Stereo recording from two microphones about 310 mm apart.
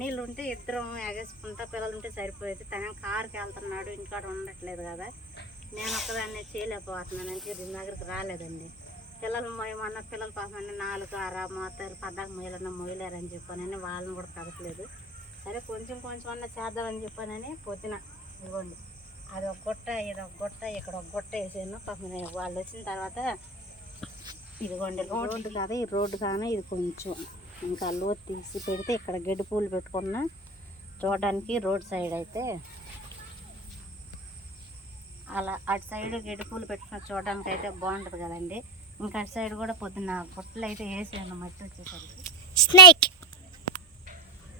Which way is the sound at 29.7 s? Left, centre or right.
Centre.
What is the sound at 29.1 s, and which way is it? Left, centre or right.
Speech, centre.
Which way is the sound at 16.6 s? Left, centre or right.
Centre.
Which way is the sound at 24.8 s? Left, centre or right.
Centre.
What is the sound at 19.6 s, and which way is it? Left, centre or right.
Speech, centre.